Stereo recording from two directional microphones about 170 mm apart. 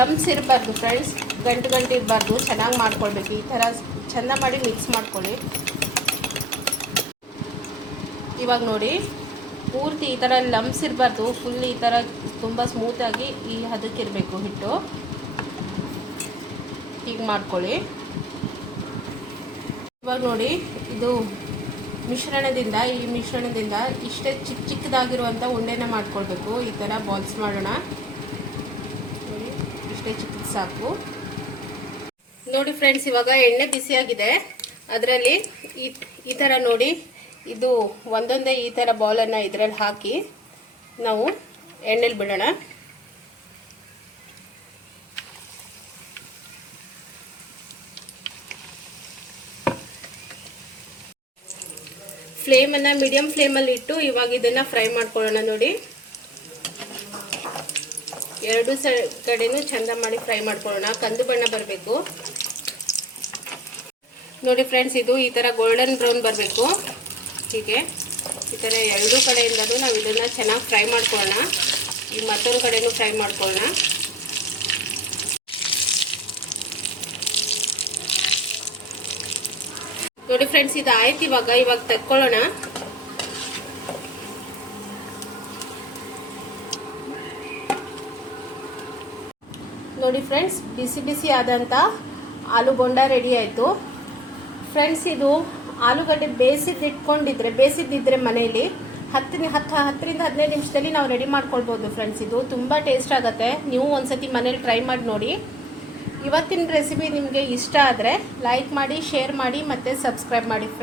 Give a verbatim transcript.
ಲಂಪ್ಸಿರಬಾರ್ದು friends, ಗಂಟು ಗಂಟು ಇರಬಾರ್ದು. ಚೆನ್ನಾಗಿ ಮಾಡ್ಕೊಳ್ಬೇಕು. ಈ ಥರ ಚೆಂದ ಮಾಡಿ ಮಿಕ್ಸ್ ಮಾಡ್ಕೊಳ್ಳಿ. ಇವಾಗ ನೋಡಿ ಪೂರ್ತಿ ಈ ಥರ ಲಂಪ್ಸ್ ಇರಬಾರ್ದು, ಫುಲ್ ಈ ಥರ ತುಂಬ ಸ್ಮೂತಾಗಿ ಈ ಹದಕ್ಕಿರಬೇಕು ಹಿಟ್ಟು. ಹೀಗೆ ಮಾಡ್ಕೊಳ್ಳಿ. ಇವಾಗ ನೋಡಿ ಇದು ಮಿಶ್ರಣದಿಂದ ಈ ಮಿಶ್ರಣದಿಂದ ಇಷ್ಟೇ ಚಿಕ್ಕ ಚಿಕ್ಕದಾಗಿರುವಂಥ ಉಂಡೆನ ಮಾಡ್ಕೊಳ್ಬೇಕು. ಈ ಥರ ಬಾಲ್ಸ್ ಮಾಡೋಣ. ನೋಡಿ ಇಷ್ಟೇ ಚಿಕ್ಕದು ಸಾಕು. ನೋಡಿ ಫ್ರೆಂಡ್ಸ್, ಇವಾಗ ಎಣ್ಣೆ ಬಿಸಿಯಾಗಿದೆ. ಅದರಲ್ಲಿ ಈ ಈ ಥರ ನೋಡಿ ಇದು ಒಂದೊಂದೇ ಈ ಥರ ಬಾಲನ್ನು ಇದರಲ್ಲಿ ಹಾಕಿ ನಾವು ಎಣ್ಣೆಲಿ ಬಿಡೋಣ. ಫ್ಲೇಮನ್ನು ಮೀಡಿಯಂ ಫ್ಲೇಮಲ್ಲಿ ಇಟ್ಟು ಇವಾಗ ಇದನ್ನು ಫ್ರೈ ಮಾಡ್ಕೊಳ್ಳೋಣ. ನೋಡಿ ಎರಡು ಕಡೆನೂ ಚಂದ ಮಾಡಿ ಫ್ರೈ ಮಾಡ್ಕೊಳ್ಳೋಣ. ಕಂದು ಬಣ್ಣ ಬರಬೇಕು. ನೋಡಿ ಫ್ರೆಂಡ್ಸ್, ಇದು ಈ ಥರ ಗೋಲ್ಡನ್ ಬ್ರೌನ್ ಬರಬೇಕು. ಹೀಗೆ ಈ ಥರ ಎರಡೂ ಕಡೆಯಿಂದಲೂ ನಾವು ಇದನ್ನು ಚೆನ್ನಾಗಿ ಫ್ರೈ ಮಾಡ್ಕೊಳ್ಳೋಣ. ಈ ಮತ್ತೊಂದು ಕಡೆನೂ ಫ್ರೈ ಮಾಡ್ಕೊಳ್ಳೋಣ. ನೋಡಿ ಫ್ರೆಂಡ್ಸ್, ಇದು ಆಯ್ತು. ಇವಾಗ ಇವಾಗ ತೆಕ್ಕೊಳ್ಳೋಣ. ನೋಡಿ ಫ್ರೆಂಡ್ಸ್, ಬಿಸಿ ಬಿಸಿ ಆದಂಥ ಆಲೂ ಬೋಂಡ ರೆಡಿ ಆಯಿತು. ಫ್ರೆಂಡ್ಸ್, ಇದು ಆಲೂಗಡ್ಡೆ ಬೇಯಿಸಿದ್ದು ಇಟ್ಕೊಂಡಿದ್ರೆ ಬೇಯಿಸಿದ್ದಿದ್ರೆ ಮನೆಯಲ್ಲಿ ಹತ್ತು ಹತ್ತು ಹತ್ತರಿಂದ ಹದಿನೈದು ನಿಮಿಷದಲ್ಲಿ ನಾವು ರೆಡಿ ಮಾಡ್ಕೊಳ್ಬೋದು ಫ್ರೆಂಡ್ಸ್. ಇದು ತುಂಬ ಟೇಸ್ಟ್ ಆಗುತ್ತೆ. ನೀವು ಒಂದ್ಸತಿ ಮನೇಲಿ ಟ್ರೈ ಮಾಡಿ ನೋಡಿ. ಇವತ್ತಿನ ರೆಸಿಪಿ ನಿಮಗೆ ಇಷ್ಟ ಆದರೆ ಲೈಕ್ ಮಾಡಿ, ಶೇರ್ ಮಾಡಿ ಮತ್ತು ಸಬ್ಸ್ಕ್ರೈಬ್ ಮಾಡಿ.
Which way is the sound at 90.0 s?
20° left (ahead or behind).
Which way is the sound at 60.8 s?
60° left (ahead or behind).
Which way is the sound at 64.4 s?
55° left (ahead or behind).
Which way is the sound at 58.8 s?
60° left (ahead or behind).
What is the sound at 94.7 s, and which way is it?
A woman's voice, 15° left (ahead or behind).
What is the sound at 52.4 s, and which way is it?
A woman's voice, 60° left (ahead or behind).